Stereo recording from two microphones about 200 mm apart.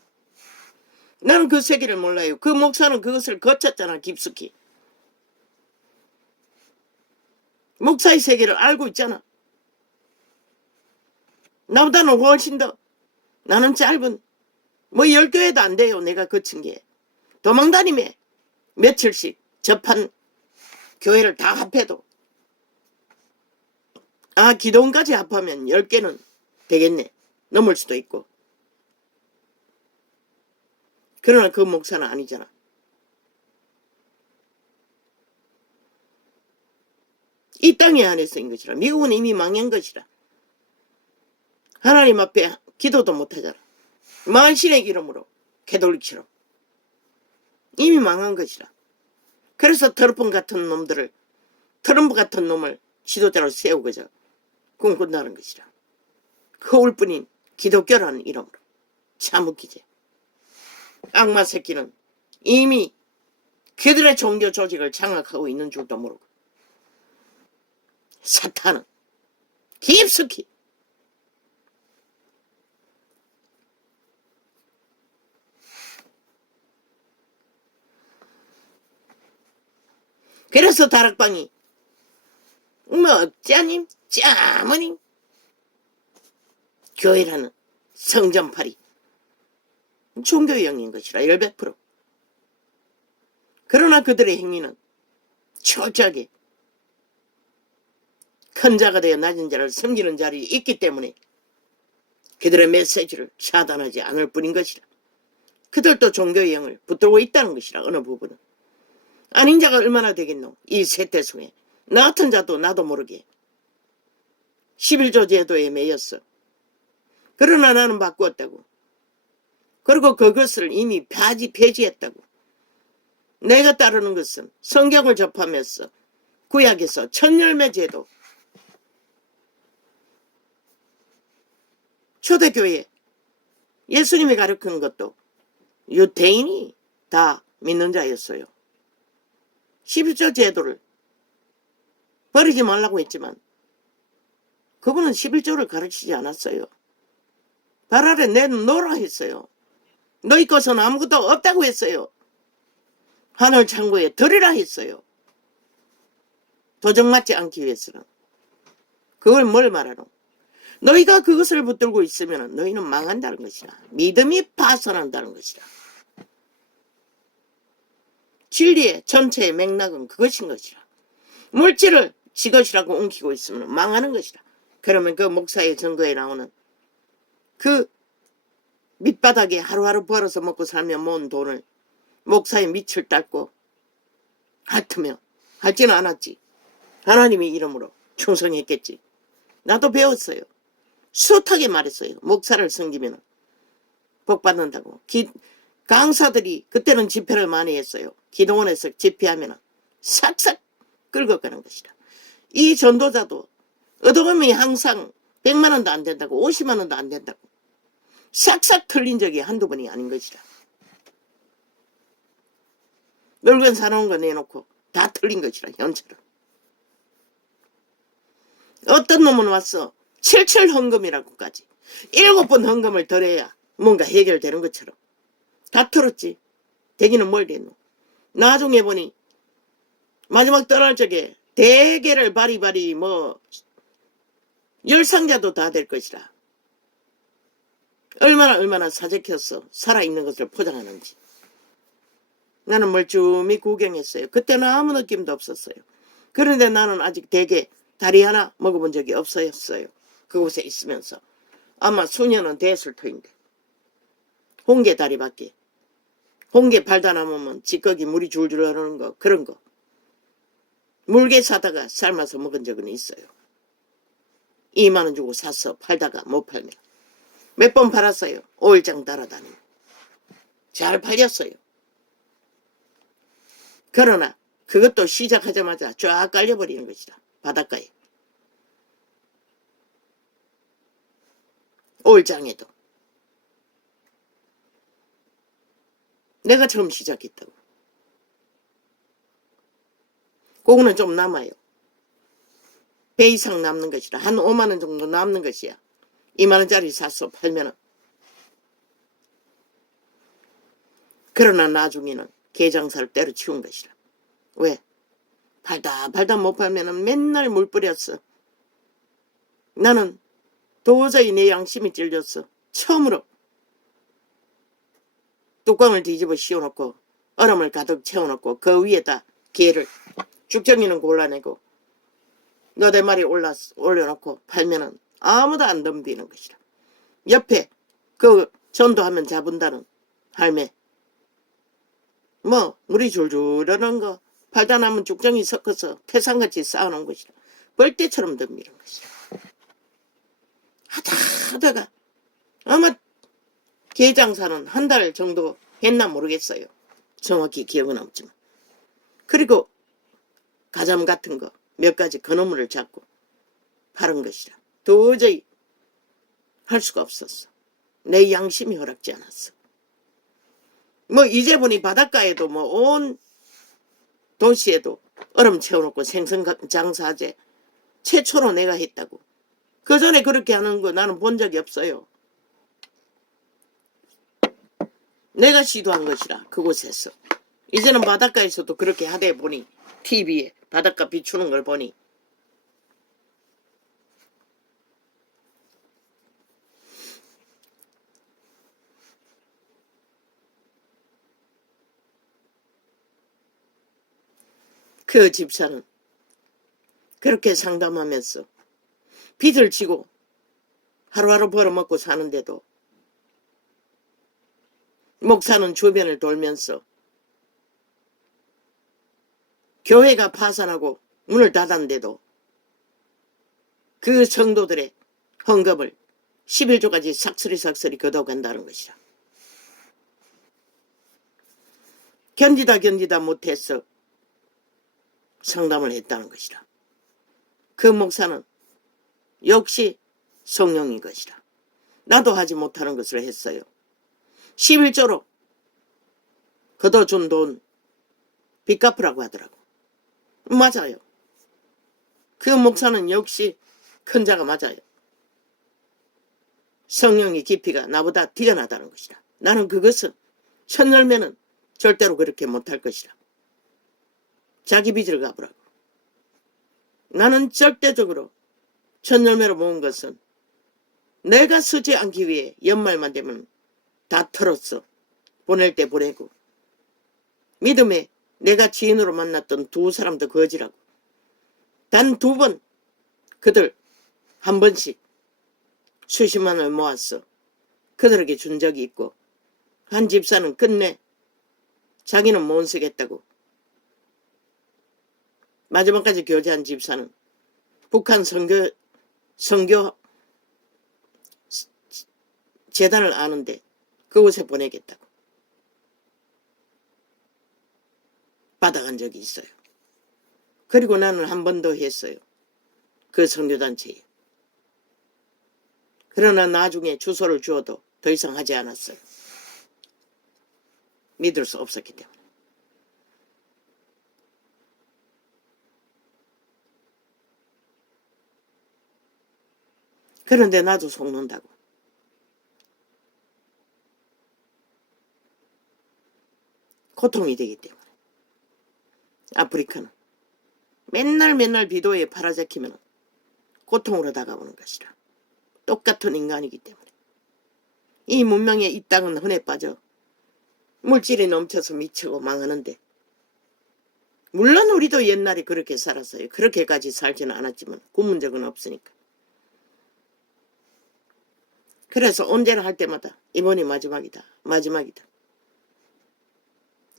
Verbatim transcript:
나는 그 세계를 몰라요. 그 목사는 그것을 거쳤잖아, 깊숙이. 목사의 세계를 알고 있잖아. 나보다는 훨씬 더. 나는 짧은 뭐 열 교회도 안 돼요. 내가 거친 게. 도망다니며 며칠씩 접한 교회를 다 합해도 아 기도원까지 합하면 열 개는 되겠네. 넘을 수도 있고. 그러나 그 목사는 아니잖아. 이 땅에 안에서인 것이라. 미국은 이미 망한 것이라. 하나님 앞에 기도도 못하잖아. 만신의 이름으로 캐톨릭처럼 이미 망한 것이라. 그래서 트럼프 같은 놈들을 트럼프 같은 놈을 지도자로 세우고자 꿈꾼다는 것이라. 거울뿐인 기독교라는 이름으로. 참 웃기지. 악마 새끼는 이미 그들의 종교 조직을 장악하고 있는 줄도 모르고 사탄은 깊숙이 그래서 다락방이 뭐 짜님 짜머님 교회라는 성전팔이 종교형인 것이라 백 퍼센트. 그러나 그들의 행위는 철저하게 큰 자가 되어 낮은 자를 섬기는 자리에 있기 때문에 그들의 메시지를 차단하지 않을 뿐인 것이라. 그들도 종교의 영을 붙들고 있다는 것이라. 어느 부분은. 아닌 자가 얼마나 되겠노. 이 세태송에 나 같은 자도 나도 모르게 십일조 제도에 매였어. 그러나 나는 바꾸었다고. 그리고 그것을 이미 폐지, 폐지했다고. 내가 따르는 것은 성경을 접하면서 구약에서 천열매 제도, 초대교회 예수님이 가르친 것도 유대인이 다 믿는 자였어요. 십일조 제도를 버리지 말라고 했지만 그분은 십일조를 가르치지 않았어요. 발 아래 내놓으라 했어요. 너희 것은 아무것도 없다고 했어요. 하늘 창고에 들이라 했어요. 도적맞지 않기 위해서는. 그걸 뭘 말하노? 너희가 그것을 붙들고 있으면 너희는 망한다는 것이라. 믿음이 파손한다는 것이라. 진리의 전체의 맥락은 그것인 것이라. 물질을 지것이라고 옮기고 있으면 망하는 것이라. 그러면 그 목사의 증거에 나오는 그 밑바닥에 하루하루 벌어서 먹고 살며 모은 돈을 목사의 밑을 닦고 핥으며 핥지는 않았지. 하나님의 이름으로 충성했겠지. 나도 배웠어요. 숱하게 말했어요. 목사를 섬기면 복 받는다고. 기, 강사들이 그때는 집회를 많이 했어요. 기도원에서 집회하면 싹싹 긁어가는 것이다. 이 전도자도 얻어가면 항상 백만 원도 안 된다고, 오십만 원도 안 된다고 싹싹 틀린 적이 한두 번이 아닌 것이다. 물건 사놓은 거 내놓고 다 틀린 것이라. 현처럼. 어떤 놈은 왔어 칠칠 헌금이라고까지 일곱 번 헌금을 덜해야 뭔가 해결되는 것처럼 다 틀었지. 되기는 뭘 됐노. 나중에 보니 마지막 떠날 적에 대개를 바리바리 뭐 열상자도 다 될 것이라. 얼마나 얼마나 사재켰어. 살아있는 것을 포장하는지. 나는 멀쩡히 구경했어요. 그때는 아무 느낌도 없었어요. 그런데 나는 아직 대게 다리 하나 먹어본 적이 없었어요. 그곳에 있으면서. 아마 수년은 됐을 터인데. 홍게 다리밖에. 홍게 팔다 남으면 찌꺼기 물이 줄줄 흐르는 거 그런 거. 물게 사다가 삶아서 먹은 적은 있어요. 이만 원 주고 사서 팔다가 못 팔면. 몇 번 팔았어요. 오일장 따라다니고. 잘 팔렸어요. 그러나 그것도 시작하자마자 쫙 깔려버리는 것이다. 바닷가에. 오일장에도. 내가 처음 시작했다고. 그거는 좀 남아요. 배 이상 남는 것이라. 한 오만 원 정도 남는 것이야. 이만 원짜리 사서 팔면은. 그러나 나중에는 개장사를 때려치운 것이라. 왜? 팔다 팔다 못 팔면은 맨날 물 뿌렸어. 나는 도저히 내 양심이 찔렸어. 처음으로 뚜껑을 뒤집어 씌워놓고 얼음을 가득 채워놓고 그 위에다 게를 죽정이는 골라내고 너댓말이 올라, 올려놓고 팔면은 아무도 안 덤비는 것이라. 옆에 그 전도하면 잡은다는 할매 뭐 물이 줄줄 흐르는 거 팔다 남은 죽정이 섞어서 태산같이 쌓아놓은 것이라. 벌떼처럼 덤비는 것이라. 하다 하다가 아마 게장사는 한 달 정도 했나 모르겠어요. 정확히 기억은 없지만. 그리고 가자미 같은 거 몇 가지 건어물을 잡고 파는 것이라. 도저히 할 수가 없었어. 내 양심이 허락지 않았어. 뭐 이제 보니 바닷가에도 뭐 온 도시에도 얼음 채워놓고 생선 장사제 최초로 내가 했다고. 그 전에 그렇게 하는 거 나는 본 적이 없어요. 내가 시도한 것이라 그곳에서. 이제는 바닷가에서도 그렇게 하대 보니 티비에 바닷가 비추는 걸 보니 그 집사는 그렇게 상담하면서 빚을 지고 하루하루 벌어먹고 사는데도 목사는 주변을 돌면서 교회가 파산하고 문을 닫았는데도 그 성도들의 헌금을 십일조까지 삭스리삭스리 걷어간다는 것이라. 견디다 견디다 못해서 상담을 했다는 것이라. 그 목사는 역시 성령인 것이라. 나도 하지 못하는 것을 했어요. 십일조로 걷어준 돈 빚 갚으라고 하더라고. 맞아요. 그 목사는 역시 큰 자가 맞아요. 성령의 깊이가 나보다 뛰어나다는 것이라. 나는 그것은 첫 열매는 절대로 그렇게 못할 것이라. 자기 빚을 갚으라고. 나는 절대적으로 첫 열매로 모은 것은 내가 쓰지 않기 위해 연말만 되면 다 털었어. 보낼 때 보내고. 믿음에 내가 지인으로 만났던 두 사람도 거지라고. 단 두 번 그들 한 번씩 수십만 원을 모았어. 그들에게 준 적이 있고 한 집사는 끝내 자기는 못 쓰겠다고. 마지막까지 교제한 집사는 북한 선교, 선교 재단을 아는데 그곳에 보내겠다고 받아간 적이 있어요. 그리고 나는 한 번 더 했어요. 그 선교단체에. 그러나 나중에 주소를 주어도 더 이상 하지 않았어요. 믿을 수 없었기 때문에. 그런데 나도 속는다고. 고통이 되기 때문에. 아프리카는 맨날 맨날 비도에 팔아잡히면 고통으로 다가오는 것이라. 똑같은 인간이기 때문에. 이 문명의 이 땅은 흔해 빠져 물질이 넘쳐서 미치고 망하는데, 물론 우리도 옛날에 그렇게 살았어요. 그렇게까지 살지는 않았지만 굶은 적은 없으니까. 그래서 언제나 할 때마다 이번이 마지막이다. 마지막이다.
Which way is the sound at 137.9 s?
40° right (ahead or behind).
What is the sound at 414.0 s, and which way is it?
Speech, 40° right (ahead or behind).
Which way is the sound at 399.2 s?
40° right (ahead or behind).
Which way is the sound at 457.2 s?
35° right (ahead or behind).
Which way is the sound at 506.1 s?
35° right (ahead or behind).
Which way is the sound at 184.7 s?
40° right (ahead or behind).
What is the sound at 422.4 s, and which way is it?
Speech, 40° right (ahead or behind).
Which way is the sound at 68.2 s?
40° right (ahead or behind).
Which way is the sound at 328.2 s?
40° right (ahead or behind).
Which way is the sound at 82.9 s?
40° right (ahead or behind).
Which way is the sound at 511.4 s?
40° right (ahead or behind).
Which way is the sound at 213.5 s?
40° right (ahead or behind).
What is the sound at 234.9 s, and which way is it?
Speech, 35° right (ahead or behind).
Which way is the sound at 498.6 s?
35° right (ahead or behind).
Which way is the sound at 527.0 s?
40° right (ahead or behind).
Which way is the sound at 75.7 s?
50° right (ahead or behind).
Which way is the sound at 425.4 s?
35° right (ahead or behind).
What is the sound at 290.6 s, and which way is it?
A woman's voice, 35° right (ahead or behind).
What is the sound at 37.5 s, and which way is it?
Speech, 40° right (ahead or behind).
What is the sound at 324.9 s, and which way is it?
Speech, 40° right (ahead or behind).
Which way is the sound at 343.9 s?
40° right (ahead or behind).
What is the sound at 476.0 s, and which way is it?
Speech, 35° right (ahead or behind).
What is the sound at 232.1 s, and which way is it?
Speech, 40° right (ahead or behind).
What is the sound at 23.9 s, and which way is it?
Speech, 40° right (ahead or behind).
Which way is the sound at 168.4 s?
40° right (ahead or behind).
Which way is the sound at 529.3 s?
40° right (ahead or behind).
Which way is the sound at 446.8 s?
35° right (ahead or behind).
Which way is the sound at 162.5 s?
40° right (ahead or behind).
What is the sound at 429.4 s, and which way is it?
A woman's voice, 40° right (ahead or behind).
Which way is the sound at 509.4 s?
50° right (ahead or behind).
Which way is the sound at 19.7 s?
40° right (ahead or behind).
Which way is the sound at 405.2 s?
35° right (ahead or behind).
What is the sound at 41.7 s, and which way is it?
Speech, 40° right (ahead or behind).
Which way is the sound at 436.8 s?
35° right (ahead or behind).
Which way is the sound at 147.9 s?
40° right (ahead or behind).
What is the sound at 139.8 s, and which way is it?
Speech, 40° right (ahead or behind).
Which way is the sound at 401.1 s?
40° right (ahead or behind).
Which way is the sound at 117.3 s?
40° right (ahead or behind).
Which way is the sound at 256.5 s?
40° right (ahead or behind).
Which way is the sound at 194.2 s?
35° right (ahead or behind).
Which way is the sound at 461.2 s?
35° right (ahead or behind).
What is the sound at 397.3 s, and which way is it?
Speech, 40° right (ahead or behind).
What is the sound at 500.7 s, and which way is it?
Speech, 35° right (ahead or behind).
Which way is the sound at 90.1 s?
40° right (ahead or behind).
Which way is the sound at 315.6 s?
35° right (ahead or behind).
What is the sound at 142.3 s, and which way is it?
Speech, 40° right (ahead or behind).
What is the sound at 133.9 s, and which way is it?
A man's voice, 40° right (ahead or behind).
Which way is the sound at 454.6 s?
35° right (ahead or behind).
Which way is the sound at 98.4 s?
40° right (ahead or behind).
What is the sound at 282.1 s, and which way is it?
A woman's voice, 35° right (ahead or behind).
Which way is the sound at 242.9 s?
40° right (ahead or behind).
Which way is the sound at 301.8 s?
35° right (ahead or behind).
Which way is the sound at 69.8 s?
40° right (ahead or behind).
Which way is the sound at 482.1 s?
35° right (ahead or behind).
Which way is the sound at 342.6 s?
40° right (ahead or behind).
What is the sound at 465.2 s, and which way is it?
Speech, 35° right (ahead or behind).